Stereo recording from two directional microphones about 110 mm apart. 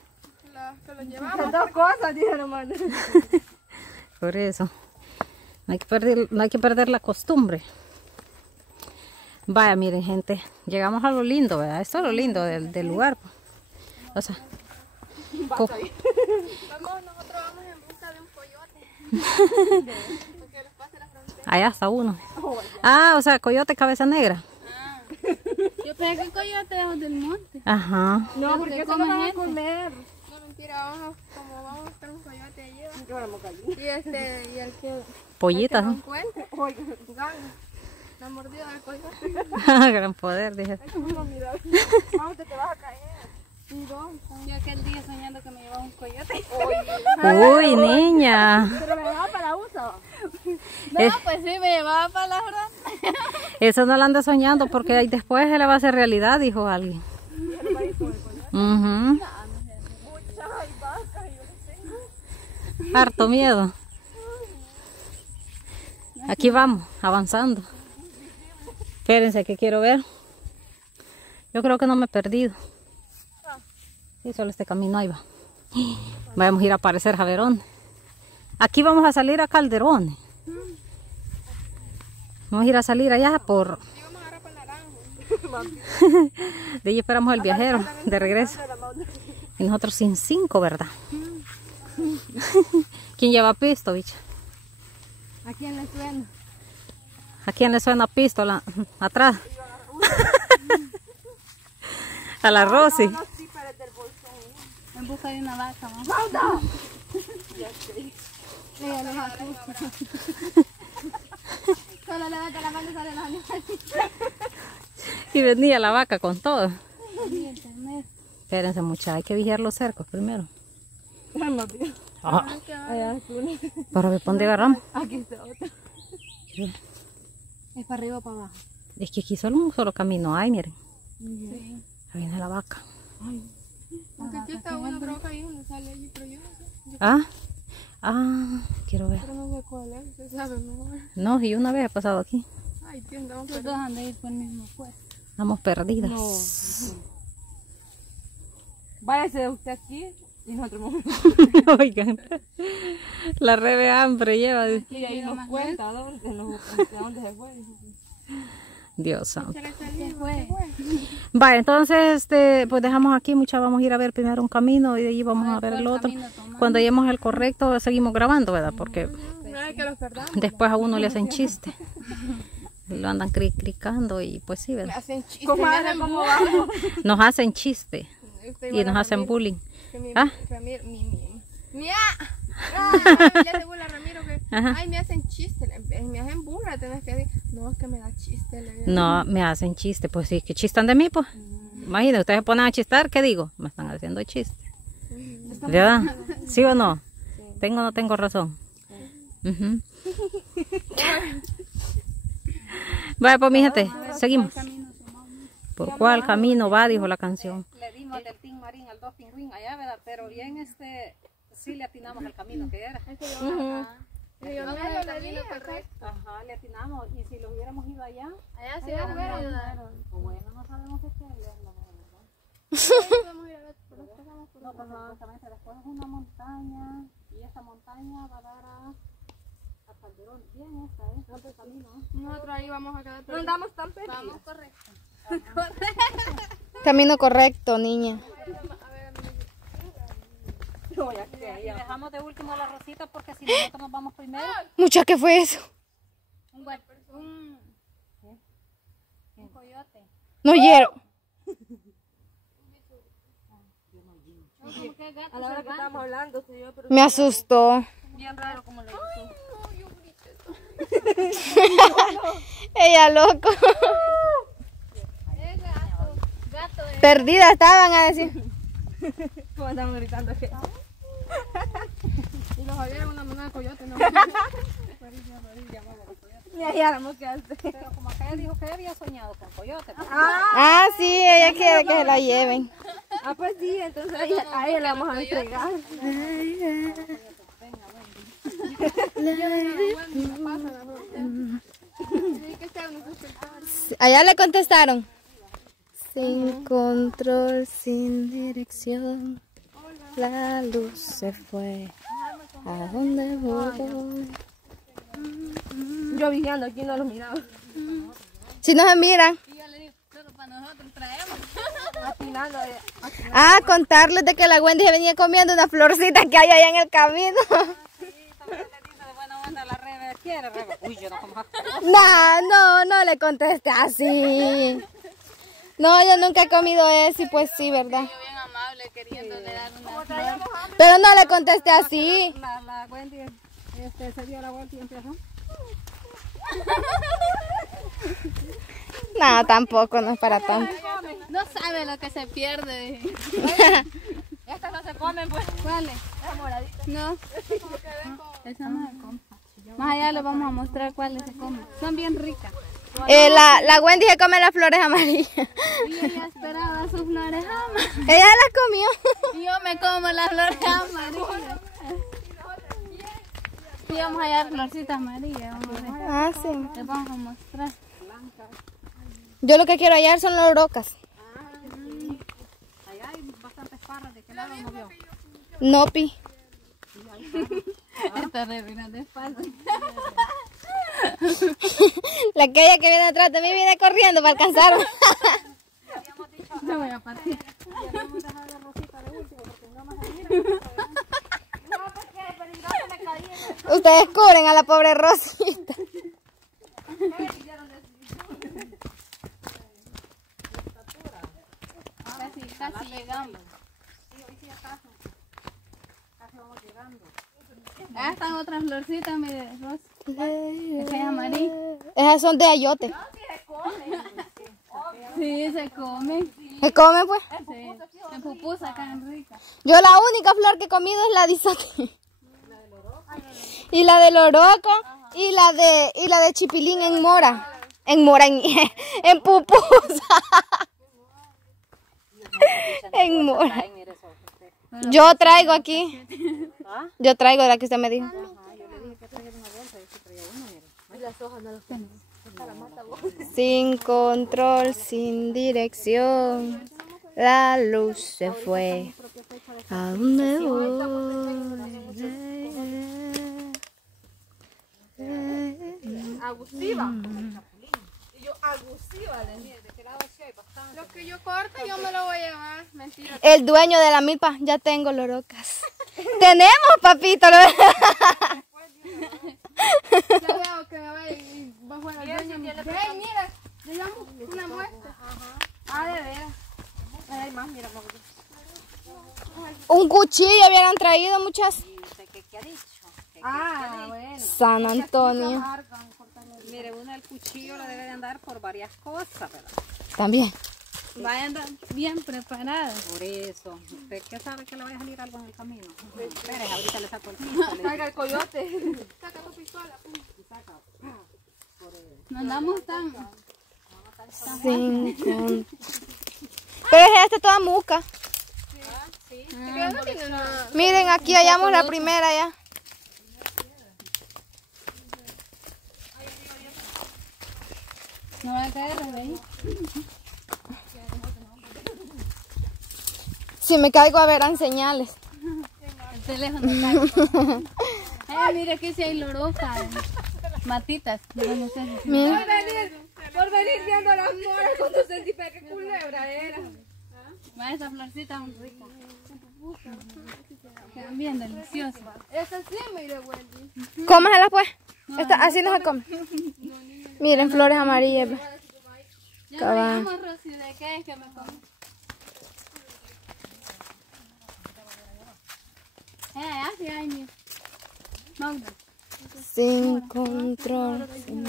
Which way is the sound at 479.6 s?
40° left (ahead or behind).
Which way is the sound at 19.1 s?
50° right (ahead or behind).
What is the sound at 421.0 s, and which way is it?
Speech, 40° left (ahead or behind).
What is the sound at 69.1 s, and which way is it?
Speech, 70° right (ahead or behind).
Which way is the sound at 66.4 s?
15° right (ahead or behind).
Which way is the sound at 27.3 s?
25° right (ahead or behind).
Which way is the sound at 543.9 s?
15° left (ahead or behind).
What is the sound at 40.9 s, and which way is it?
Speech, 10° right (ahead or behind).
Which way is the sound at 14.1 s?
40° right (ahead or behind).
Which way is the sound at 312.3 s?
10° left (ahead or behind).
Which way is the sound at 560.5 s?
50° left (ahead or behind).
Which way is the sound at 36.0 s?
25° left (ahead or behind).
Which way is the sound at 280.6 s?
25° left (ahead or behind).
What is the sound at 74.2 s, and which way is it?
Speech, 35° right (ahead or behind).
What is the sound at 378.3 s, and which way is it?
Speech, 5° left (ahead or behind).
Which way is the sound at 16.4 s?
35° right (ahead or behind).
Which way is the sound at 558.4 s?
30° left (ahead or behind).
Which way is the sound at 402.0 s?
30° left (ahead or behind).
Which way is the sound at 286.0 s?
25° left (ahead or behind).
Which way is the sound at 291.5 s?
25° left (ahead or behind).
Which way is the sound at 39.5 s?
40° right (ahead or behind).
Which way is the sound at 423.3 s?
65° left (ahead or behind).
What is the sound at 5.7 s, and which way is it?
Speech, 50° right (ahead or behind).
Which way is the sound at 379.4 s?
25° left (ahead or behind).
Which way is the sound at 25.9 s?
60° right (ahead or behind).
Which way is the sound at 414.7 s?
25° left (ahead or behind).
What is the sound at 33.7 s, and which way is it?
Speech, 20° left (ahead or behind).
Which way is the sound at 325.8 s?
45° left (ahead or behind).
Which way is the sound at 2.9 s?
25° right (ahead or behind).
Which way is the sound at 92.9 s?
40° right (ahead or behind).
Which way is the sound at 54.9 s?
25° right (ahead or behind).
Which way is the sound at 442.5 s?
Centre (ahead or behind).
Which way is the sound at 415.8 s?
25° left (ahead or behind).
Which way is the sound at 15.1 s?
35° right (ahead or behind).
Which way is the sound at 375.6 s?
70° left (ahead or behind).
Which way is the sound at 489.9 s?
40° left (ahead or behind).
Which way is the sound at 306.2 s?
10° left (ahead or behind).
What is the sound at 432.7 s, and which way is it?
Speech, 5° left (ahead or behind).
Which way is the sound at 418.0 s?
5° left (ahead or behind).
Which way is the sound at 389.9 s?
20° left (ahead or behind).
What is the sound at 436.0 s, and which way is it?
A woman's voice, 20° left (ahead or behind).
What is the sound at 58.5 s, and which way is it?
Speech, 35° right (ahead or behind).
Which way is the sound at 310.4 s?
20° right (ahead or behind).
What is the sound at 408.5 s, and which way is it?
Speech, centre (ahead or behind).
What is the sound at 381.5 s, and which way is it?
Speech, 45° left (ahead or behind).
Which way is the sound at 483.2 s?
Centre (ahead or behind).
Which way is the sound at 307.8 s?
45° left (ahead or behind).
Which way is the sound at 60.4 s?
10° right (ahead or behind).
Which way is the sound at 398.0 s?
15° left (ahead or behind).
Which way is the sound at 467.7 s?
5° left (ahead or behind).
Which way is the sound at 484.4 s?
55° left (ahead or behind).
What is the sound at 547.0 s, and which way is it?
A woman's voice, 30° left (ahead or behind).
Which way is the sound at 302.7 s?
35° left (ahead or behind).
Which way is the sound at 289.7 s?
10° left (ahead or behind).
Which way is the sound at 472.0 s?
5° right (ahead or behind).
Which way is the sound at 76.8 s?
45° right (ahead or behind).